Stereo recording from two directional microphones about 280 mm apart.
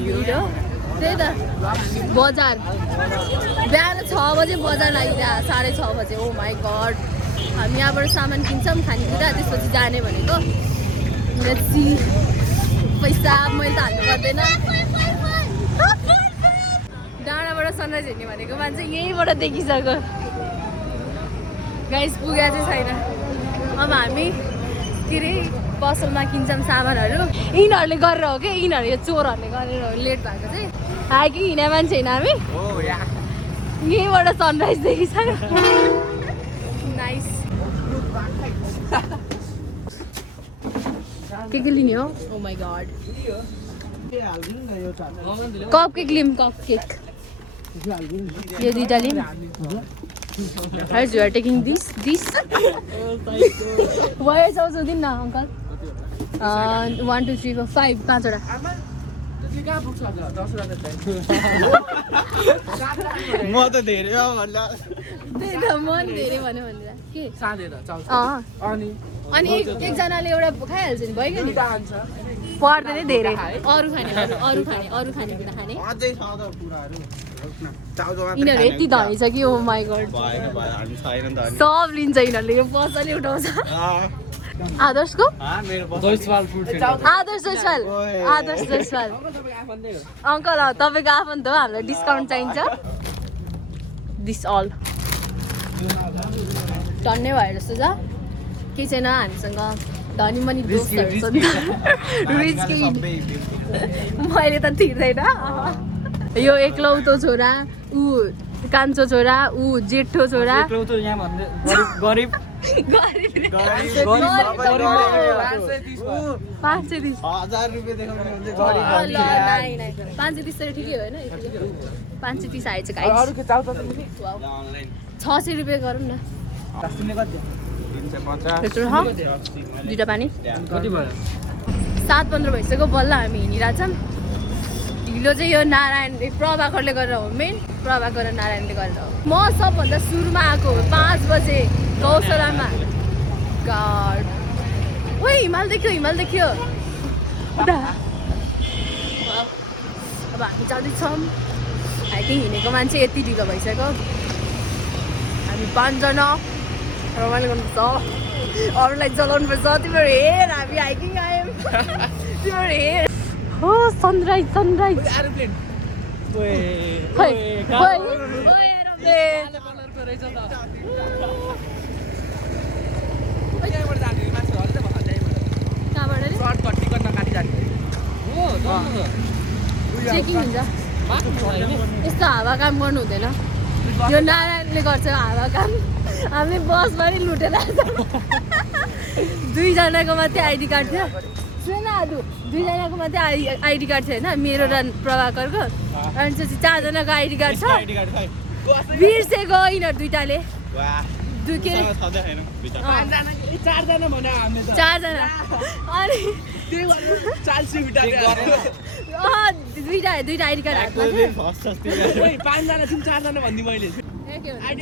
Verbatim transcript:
त्यही त बजार बिहान छ बजे बजार लागिरहेको साढे छ बजे ओ माई गड हामी यहाँबाट सामान किन्छौँ खानेकुरा त्यसपछि जाने भनेको पैसा मैले त हाल्नु पर्दैन डाँडाबाट सनराइज हेर्ने भनेको मान्छे यहीँबाट देखिसक्यो गाइस पुगेको चाहिँ छैन अब हामी के अरे पसलमा किन्छौँ सामानहरू यिनीहरूले गरेर हो कि यिनीहरू यो चोरहरूले गरेर लेट भएको चाहिँ हाइकिङ हिँड्ने मान्छे होइन हामी यहीँबाट सनराइज देखिसक्यो नाइस के के लिने हो ओ my God cup cake lim cup cake यो दुईटा lim As you are taking this, this. Why is also din na, uncle? Uh, one, two, three, four, five. Five. म त धेरै हो भन्ला त्यही त मन धेरै भन्यो भन्दिरा के साँधेर चाउछ अनि अनि एक जनाले एउटा खाइहाल्छ नि भयो नि पर्दैन धेरै अरु खाने अरु खाने अरु खाने कुरा खाने अझै छ त पुराहरु यिनीहरू यति धनी छ कि ओ माई गड सब लिन्छ यिनीहरूले यो पसले उठाउँछ आदर्शको आदर्श जयसवाल आदर्श जयसवाल अङ्कल तपाईँको आफन्त हो हामीलाई डिस्काउन्ट चाहिन्छ दिस अल टन्नै भएर जस्तो छ के छैन हामीसँग धनी मनी दोस्तहरू छ रिच किड मैले त थिर्दैन यो एक्लौतो छोरा ऊ कान्छो छोरा ऊ जेठो छोरा गरिब पाँच सय तिस हजार रुपियाँ देखाउने पाँच सय तिस त ठिकै होइन पाँच सय तिस आएछ छ सय रुपियाँ गरौँ न दुईटा पानी सात पन्ध्र भइसक्यो बल्ल हामी हिँडिरहेछौँ ढिलो चाहिँ यो नारायण प्रभाकरले गरेर हो मेन प्रभाकर र नारायणले गरेर हो म सबभन्दा सुरुमा आएको पाँच बजे गौशालामा गड ओ हिमाल देख्यो हिमाल देख्यो अब हामी जाँदैछौँ हाइकिङ हिँडेको मान्छे यति ढिलो भइसक्यो हामी पाँचजना रमाइलो गर्नुपर्छ अरूलाई जलाउनु पर्छ तिम्रो हेर हामी हाइकिङ आयौँ तिम्रो हेर हो सनराइज सनराइज एरोप्लेन चेकिङ हुन्छ यस्तो हावा काम गर्नु हुँदैन यो नारायणले गर्छ हावा काम हामीले बसमा नि लुटेर दुईजनाको मात्रै आइडी कार्ड थियो सुन आदु दुईजनाको मात्रै आइ आइडी कार्ड थियो होइन मेरो र प्रभाकरको अनि त्यसपछि चारजनाको आइडी कार्ड छ बिर्सेको यिनीहरू दुइटाले के अरे चारजना अनि दुईटा दुईटा आइडी कार्ड हातमा थियो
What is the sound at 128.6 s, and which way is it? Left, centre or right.
Speech, centre.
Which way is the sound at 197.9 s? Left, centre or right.
Right.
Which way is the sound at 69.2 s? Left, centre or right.
Right.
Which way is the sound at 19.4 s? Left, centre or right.
Centre.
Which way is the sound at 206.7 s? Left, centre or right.
Left.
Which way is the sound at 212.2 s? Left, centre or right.
Left.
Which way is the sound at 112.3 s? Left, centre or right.
Right.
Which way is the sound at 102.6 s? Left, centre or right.
Centre.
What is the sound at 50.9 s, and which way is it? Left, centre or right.
A woman's voice, centre.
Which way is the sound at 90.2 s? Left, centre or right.
Centre.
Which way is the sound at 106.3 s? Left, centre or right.
Centre.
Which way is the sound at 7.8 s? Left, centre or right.
Centre.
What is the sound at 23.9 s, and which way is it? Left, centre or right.
Music, centre.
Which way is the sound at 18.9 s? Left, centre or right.
Centre.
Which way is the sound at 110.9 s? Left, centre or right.
Centre.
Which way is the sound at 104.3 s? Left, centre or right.
Centre.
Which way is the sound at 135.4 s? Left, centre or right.
Left.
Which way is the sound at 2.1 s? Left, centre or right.
Centre.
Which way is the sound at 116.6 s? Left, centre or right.
Centre.